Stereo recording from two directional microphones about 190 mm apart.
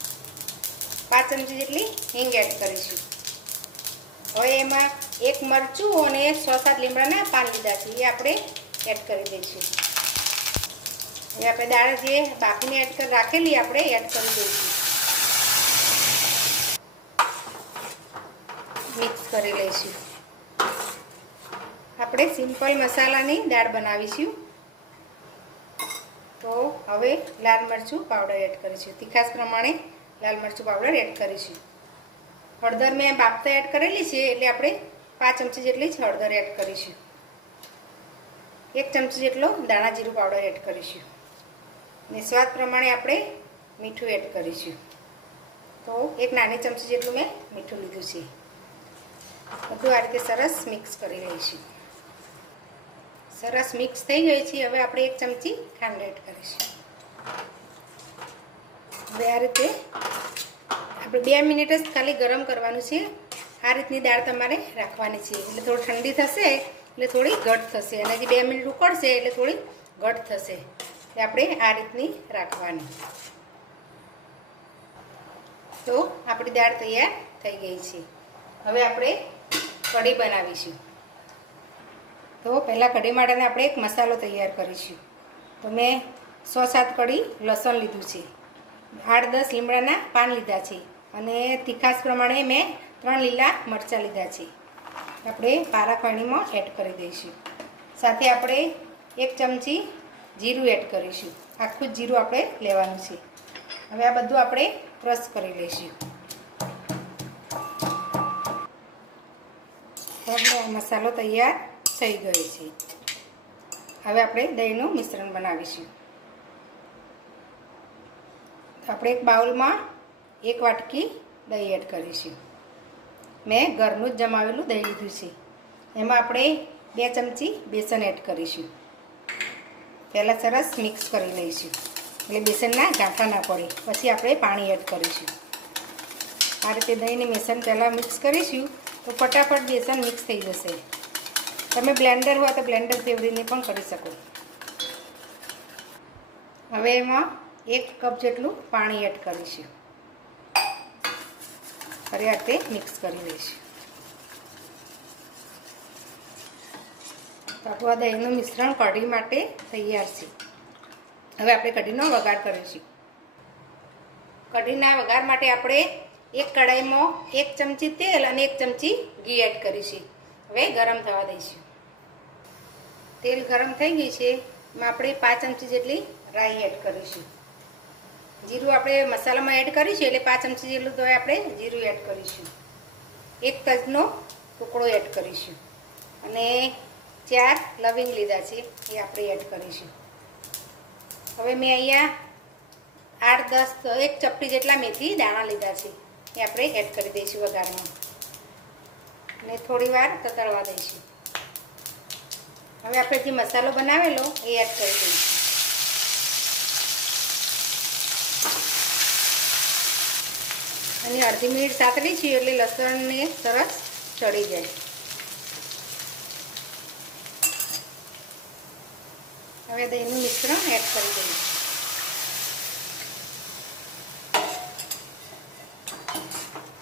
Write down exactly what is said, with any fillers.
પાંચ ચમચી જેટલી હિંગ એડ કરીશું. હવે એમાં એક મરચું અને છ સાત લીમડાના પાન લીધા છે એ આપણે એડ કરી દઈશું. હવે આપણે દાળ જે બાફીને એડ કરી રાખેલી આપણે એડ કરી દઈશું. મિક્સ કરી લઈશું. આપણે સિમ્પલ મસાલાની દાળ બનાવીશું. તો હવે લાલ મરચું પાવડર એડ કરીશું. તીખાસ પ્રમાણે લાલ મરચું પાવડર એડ કરીશું. હળદર મેં બાફતા એડ કરેલી છે એટલે આપણે પાંચ ચમચી જેટલી જ હળદર એડ કરીશું. એક ચમચી જેટલો દાણા જીરું પાવડર એડ કરીશું. ને સ્વાદ પ્રમાણે આપણે મીઠું એડ કરીશું. તો એક નાની ચમચી જેટલું મેં મીઠું લીધું છે. બધું આ રીતે સરસ મિક્સ કરી લઈશું. સરસ મિક્સ થઈ ગઈ છે. હવે આપણે એક ચમચી ખાંડ એડ કરીશું. હવે આ રીતે આપણે બે મિનિટ જ ખાલી ગરમ કરવાનું છે. આ રીતની દાળ તમારે રાખવાની છે. એટલે થોડી ઠંડી થશે એટલે થોડી ઘટ થશે, અને જે બે મિનિટ ઉકળશે એટલે થોડી ઘટ થશે. એટલે આપણે આ રીતની રાખવાની. તો આપણી દાળ તૈયાર થઈ ગઈ છે. હવે આપણે કઢી બનાવીશું. તો પહેલાં કઢી માટેને આપણે એક મસાલો તૈયાર કરીશું. તો મેં સો સાત કળી લસણ લીધું છે, આઠ દસ લીમડાના પાન લીધા છે, અને તીખાસ પ્રમાણે મેં ત્રણ લીલા મરચાં લીધા છે. આપણે પારા પાણીમાં એડ કરી દઈશું. સાથે આપણે એક ચમચી જીરું એડ કરીશું. આખું જ જીરું આપણે લેવાનું છે. હવે આ બધું આપણે ક્રશ કરી લઈશું. મસાલો તૈયાર થઈ ગયો છે. હવે આપણે દહીંનું મિશ્રણ બનાવીશું. આપણે એક બાઉલમાં એક વાટકી દહીં એડ કરીશું. મેં ઘરનું જ જમાવેલું દહીં લીધું છે. એમાં આપણે બે ચમચી બેસન એડ કરીશું. પહેલાં સરસ મિક્સ કરી લઈશું એટલે બેસનના ગાંઠા ના પડે. પછી આપણે પાણી એડ કરીશું. આ રીતે દહીંને બેસન પહેલાં મિક્સ કરીશું તો ફટાફટ બેસન મિક્સ થઈ જશે. તમે બ્લેન્ડર હોય તો બ્લેન્ડર ફેવરીને પણ કરી શકો. હવે એમાં એક કપ જેટલું પાણી એડ કરીશું. ફરી આ રીતે મિક્સ કરી લઈશું. તો આપણું આ દહીંનું મિશ્રણ કઢી માટે તૈયાર છે. હવે આપણે કઢીનો વઘાર કરીશું. કઢીના વઘાર માટે આપણે એક કઢાઈમાં એક ચમચી તેલ અને એક ચમચી ઘી એડ કરીશું. હવે ગરમ થવા દઈશું. તેલ ગરમ થઈ ગયું છે. એમાં આપણે પાંચ ચમચી જેટલી રાઈ એડ કરીશું. જીરું આપણે મસાલામાં એડ કરીશું એટલે પાંચ ચમચી જેટલું તો આપણે જીરું એડ કરીશું. એક તજનો ટુકડો એડ કરીશું અને ચાર લવિંગ લીધા છે એ આપણે એડ કરીશું. હવે મેં અહીંયા આઠ દસ એક ચપટી જેટલા મેથી દાણા લીધા છે એ આપણે એડ કરી દઈશું વઘારમાં અને થોડી વાર તતળવા દઈશું. હવે આપણે જે મસાલો બનાવેલો એ એડ કરી દઈશું. અને અડધી મિનિટ સાતળી છીએ એટલે લસણને સરસ ચડી જાય. હવે દહીંનું મિશ્રણ એડ કરી દઈશું.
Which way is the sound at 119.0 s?
50° right (ahead or behind).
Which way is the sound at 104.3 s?
45° right (ahead or behind).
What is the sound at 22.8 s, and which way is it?
A woman's voice, 45° right (ahead or behind).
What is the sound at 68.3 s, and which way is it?
A woman's voice, 45° right (ahead or behind).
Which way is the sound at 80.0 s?
50° right (ahead or behind).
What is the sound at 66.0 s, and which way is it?
A woman's voice, 45° right (ahead or behind).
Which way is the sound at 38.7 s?
45° right (ahead or behind).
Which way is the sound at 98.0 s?
45° right (ahead or behind).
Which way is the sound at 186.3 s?
45° right (ahead or behind).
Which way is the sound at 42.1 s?
50° right (ahead or behind).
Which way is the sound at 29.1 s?
45° right (ahead or behind).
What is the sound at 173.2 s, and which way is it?
A woman's voice, 50° right (ahead or behind).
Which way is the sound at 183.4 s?
45° right (ahead or behind).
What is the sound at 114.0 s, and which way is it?
Speech, 50° right (ahead or behind).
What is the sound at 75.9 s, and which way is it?
A woman's voice, 45° right (ahead or behind).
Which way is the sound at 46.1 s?
45° right (ahead or behind).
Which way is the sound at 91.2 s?
50° right (ahead or behind).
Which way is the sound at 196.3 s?
50° right (ahead or behind).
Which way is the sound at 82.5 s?
45° right (ahead or behind).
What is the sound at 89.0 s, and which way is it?
A woman's voice, 50° right (ahead or behind).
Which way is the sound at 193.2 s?
45° right (ahead or behind).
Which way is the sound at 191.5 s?
50° right (ahead or behind).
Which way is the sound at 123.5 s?
45° right (ahead or behind).